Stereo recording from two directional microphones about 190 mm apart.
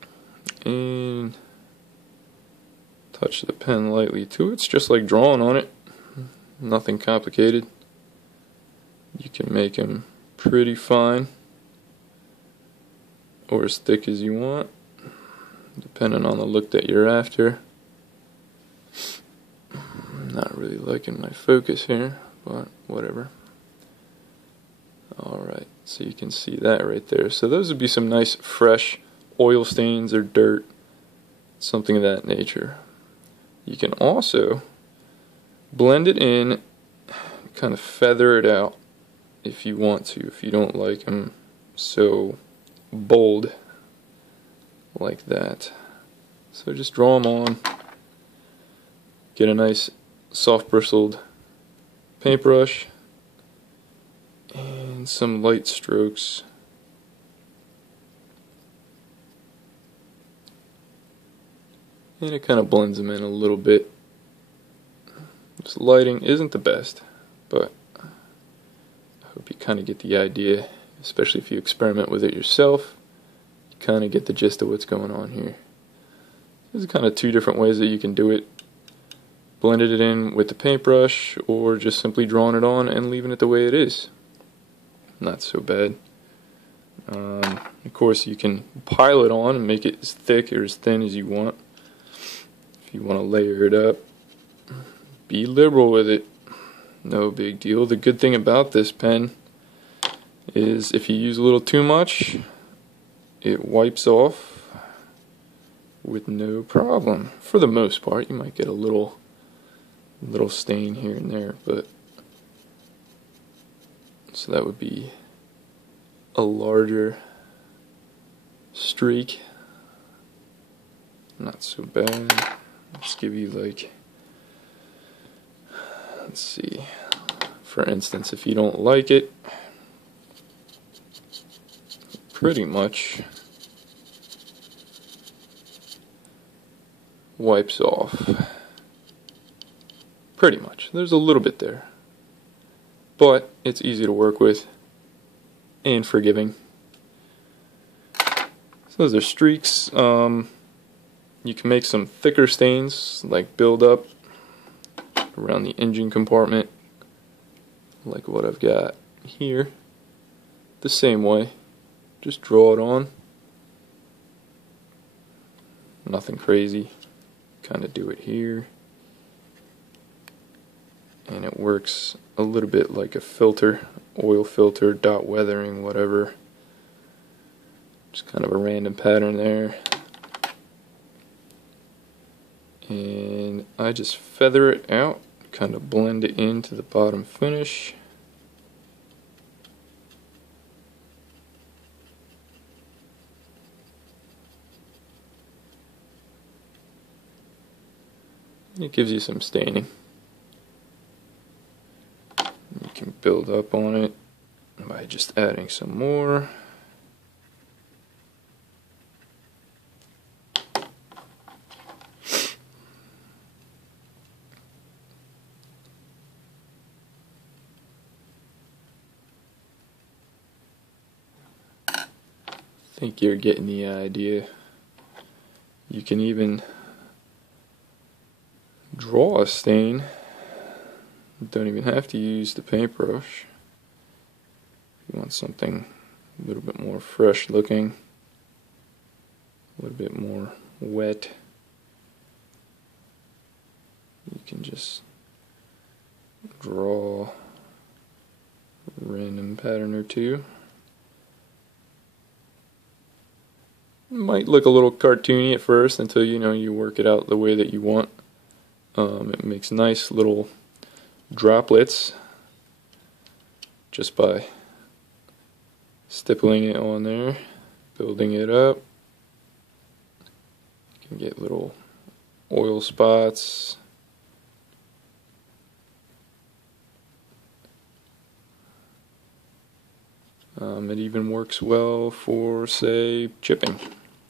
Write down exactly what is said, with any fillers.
And touch the pen lightly too. It's just like drawing on it. Nothing complicated. You can make them pretty fine or as thick as you want, depending on the look that you're after. I'm not really liking my focus here, but whatever. Alright, so you can see that right there. So those would be some nice fresh oil stains or dirt, something of that nature. You can also blend it in, kind of feather it out if you want to, if you don't like them so bold like that. So just draw them on, get a nice soft bristled paintbrush and some light strokes. And it kind of blends them in a little bit. This lighting isn't the best, but I hope you kind of get the idea, especially if you experiment with it yourself. You kind of get the gist of what's going on here. There's kind of two different ways that you can do it. Blended it in with the paintbrush, or just simply drawing it on and leaving it the way it is. Not so bad. Um, of course, you can pile it on and make it as thick or as thin as you want. If you want to layer it up, be liberal with it. No big deal. The good thing about this pen is if you use a little too much, it wipes off with no problem. For the most part, you might get a little little stain here and there, but so that would be a larger streak. Not so bad. Let's give you like, let's see, for instance, if you don't like it, pretty much wipes off. Pretty much. There's a little bit there, but it's easy to work with and forgiving. So those are streaks. Um, you can make some thicker stains, like build up around the engine compartment, like what I've got here. The same way. Just draw it on. Nothing crazy. Kind of do it here. And it works a little bit like a filter, oil filter, dot weathering, whatever. Just kind of a random pattern there. And I just feather it out, kind of blend it into the bottom finish. And it gives you some staining. You can build up on it by just adding some more. I think you're getting the idea. You can even draw a stain. Don't even have to use the paintbrush. If you want something a little bit more fresh looking, a little bit more wet, you can just draw a random pattern or two. It might look a little cartoony at first until you know you work it out the way that you want. Um, it makes nice little droplets just by stippling it on there, building it up. You can get little oil spots. Um, it even works well for, say, chipping.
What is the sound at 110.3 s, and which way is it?
Speech, 30° right (ahead or behind).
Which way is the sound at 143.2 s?
25° right (ahead or behind).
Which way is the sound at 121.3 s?
35° right (ahead or behind).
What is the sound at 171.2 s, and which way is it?
Speech, 30° right (ahead or behind).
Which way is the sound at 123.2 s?
45° right (ahead or behind).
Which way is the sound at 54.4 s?
30° right (ahead or behind).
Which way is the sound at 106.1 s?
35° right (ahead or behind).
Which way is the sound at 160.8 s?
25° right (ahead or behind).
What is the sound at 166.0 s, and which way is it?
Speech, 30° right (ahead or behind).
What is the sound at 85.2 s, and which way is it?
Speech, 35° right (ahead or behind).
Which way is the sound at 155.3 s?
35° right (ahead or behind).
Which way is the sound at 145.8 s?
25° right (ahead or behind).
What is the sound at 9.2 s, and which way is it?
Speech, 30° right (ahead or behind).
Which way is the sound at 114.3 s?
30° right (ahead or behind).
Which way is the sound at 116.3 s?
25° right (ahead or behind).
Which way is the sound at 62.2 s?
25° right (ahead or behind).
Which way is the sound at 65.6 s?
25° right (ahead or behind).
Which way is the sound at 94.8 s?
30° right (ahead or behind).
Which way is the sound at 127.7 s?
25° right (ahead or behind).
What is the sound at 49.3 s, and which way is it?
Speech, 25° right (ahead or behind).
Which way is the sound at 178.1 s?
25° right (ahead or behind).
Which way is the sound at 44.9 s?
30° right (ahead or behind).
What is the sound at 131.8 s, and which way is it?
Writing, 25° right (ahead or behind).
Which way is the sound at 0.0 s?
30° right (ahead or behind).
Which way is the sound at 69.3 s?
30° right (ahead or behind).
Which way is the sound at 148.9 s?
30° right (ahead or behind).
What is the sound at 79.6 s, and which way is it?
Speech, 25° right (ahead or behind).